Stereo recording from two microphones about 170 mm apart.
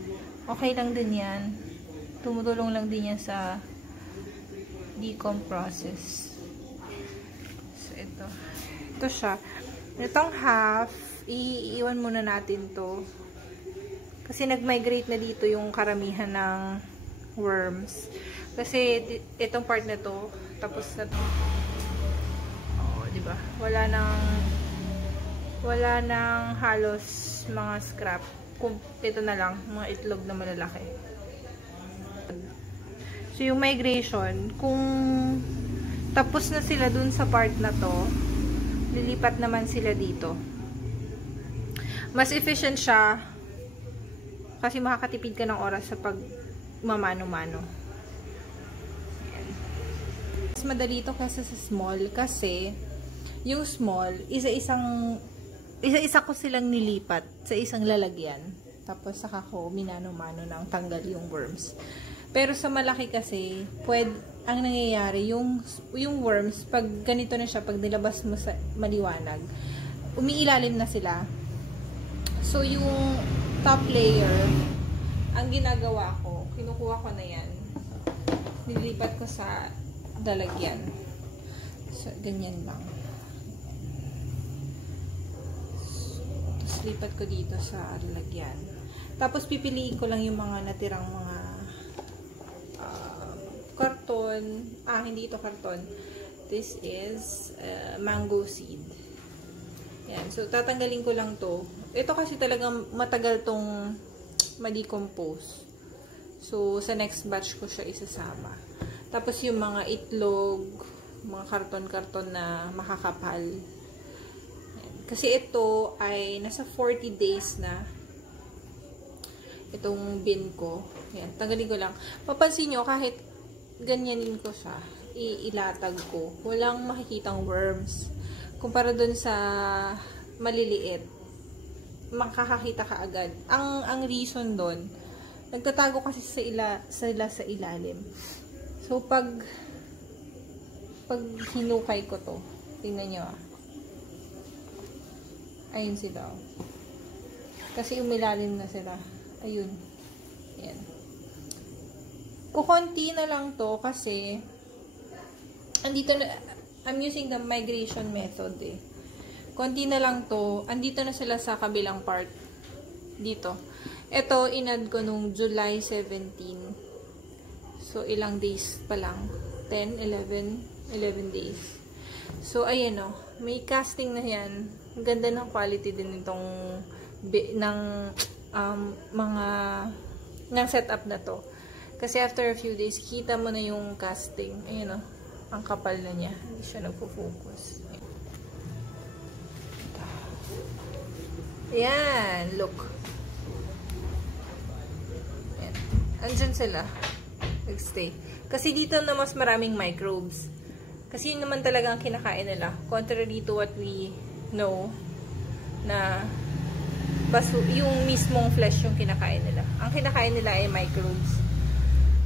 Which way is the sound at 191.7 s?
15° right (ahead or behind).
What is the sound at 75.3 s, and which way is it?
A woman's voice, 35° right (ahead or behind).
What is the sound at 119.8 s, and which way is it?
A woman's voice, 30° right (ahead or behind).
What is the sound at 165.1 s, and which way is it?
A woman's voice, 25° right (ahead or behind).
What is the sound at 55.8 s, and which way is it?
A woman's voice, 45° right (ahead or behind).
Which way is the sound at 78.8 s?
40° right (ahead or behind).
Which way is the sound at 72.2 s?
30° right (ahead or behind).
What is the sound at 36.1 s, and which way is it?
A woman's voice, centre (ahead or behind).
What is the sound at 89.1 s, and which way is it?
A woman's voice, 35° right (ahead or behind).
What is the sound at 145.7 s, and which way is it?
A woman's voice, 25° right (ahead or behind).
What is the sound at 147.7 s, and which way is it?
A woman's voice, 20° right (ahead or behind).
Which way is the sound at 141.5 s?
20° right (ahead or behind).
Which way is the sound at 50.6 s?
25° right (ahead or behind).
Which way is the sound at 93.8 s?
35° right (ahead or behind).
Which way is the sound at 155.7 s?
30° right (ahead or behind).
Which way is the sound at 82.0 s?
30° right (ahead or behind).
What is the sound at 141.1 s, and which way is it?
A woman's voice, 20° right (ahead or behind).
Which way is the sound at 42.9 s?
15° right (ahead or behind).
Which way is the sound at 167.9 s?
25° right (ahead or behind).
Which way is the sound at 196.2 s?
15° right (ahead or behind).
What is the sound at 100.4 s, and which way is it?
A woman's voice, 35° right (ahead or behind).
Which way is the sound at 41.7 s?
5° left (ahead or behind).